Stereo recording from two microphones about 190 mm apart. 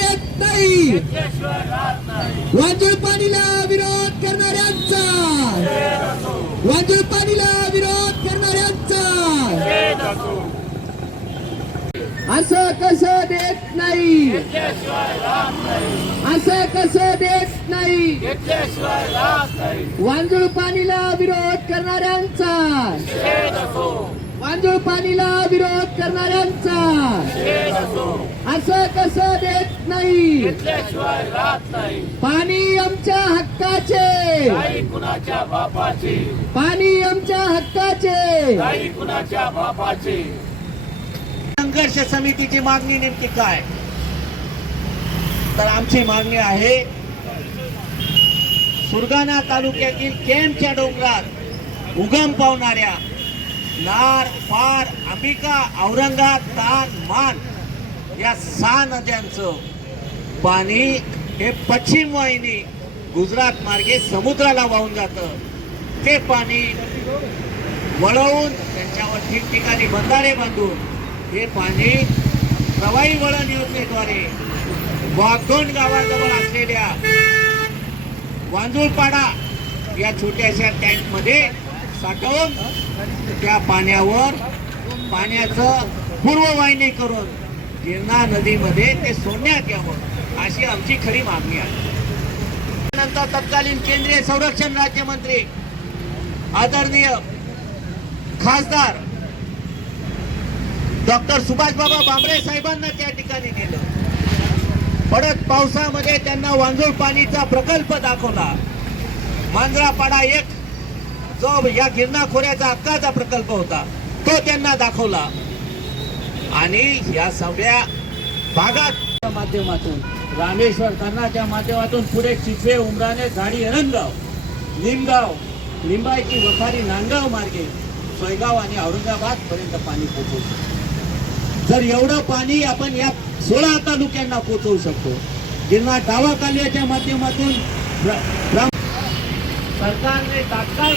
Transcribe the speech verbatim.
वांजुळ पाणीला विरोध करणाऱ्यांचा वांजुळ पाणीला विरोध करणाऱ्यांचा असं कसं देत नाही असं कसं देत नाही वांजुळ पाणीला विरोध करणाऱ्यांचा वांजुळ पाणीला विरोध करणाऱ्यांचा असं कसं देत नाही पाणी आमच्या हक्काचे कुणाच्या बापाचे पाणी आमच्या हक्काचे कुणाच्या बापाचे संघर्ष समितीची मागणी नेमकी काय तर आमची मागणी आहे सुरगाणा तालुक्यातील केमच्या डोंगरात उगम पावणाऱ्या नार पार अंबिका औरंगा तान मान या सहा नद्यांचं पाणी हे पश्चिम वाहिनी गुजरात मार्गे समुद्राला वाहून जातं ते पाणी वळवून त्यांच्यावर ठिकठिकाणी बंधारे बांधून हे पाणी प्रवाही वळण योजनेद्वारे वाघोंड गावाजवळ असलेल्या वांजुळपाडा या छोट्याशा टँक मध्ये साठवून त्या पाण्यावर पाण्याचं पूर्ववाहिनी करून गिरणा नदीमध्ये ते सोडण्यात यावं अशी आमची खरी मागणी आहे. नंतर तत्कालीन केंद्रीय संरक्षण राज्यमंत्री आदरणीय खासदार डॉक्टर सुभाषबाबा भामरे साहेबांना त्या ठिकाणी नेलं. पडत पावसामध्ये त्यांना वांजुळ पाणीचा प्रकल्प दाखवला. मांजरापाडा एक जो या गिरणा खोऱ्याचा हक्काचा प्रकल्प होता तो त्यांना दाखवला आणि या सगळ्या भागात माध्यमातून रामेश्वर कर्णाच्या माध्यमातून पुढे चिचवे उमराणे झाडी एरंगाव निमगाव लिंबायची वखारी नांदगाव मार्गे सोयगाव आणि औरंगाबाद पर्यंत पाणी पोहोचवतो. जर एवढं पाणी आपण या सोळा तालुक्यांना पोहोचवू शकतो गिरणा डावा कालव्याच्या माध्यमातून सरकारने तात्काळ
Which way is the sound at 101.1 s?
25° right (ahead or behind).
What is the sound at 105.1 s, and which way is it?
Speech, 30° right (ahead or behind).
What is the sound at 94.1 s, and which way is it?
Speech, 25° right (ahead or behind).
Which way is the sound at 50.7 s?
35° right (ahead or behind).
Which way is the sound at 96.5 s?
25° right (ahead or behind).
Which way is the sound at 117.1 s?
25° right (ahead or behind).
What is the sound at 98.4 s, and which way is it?
Speech, 25° right (ahead or behind).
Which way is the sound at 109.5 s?
30° right (ahead or behind).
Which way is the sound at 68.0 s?
40° right (ahead or behind).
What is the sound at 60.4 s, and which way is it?
A man's voice, 40° right (ahead or behind).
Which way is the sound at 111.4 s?
30° right (ahead or behind).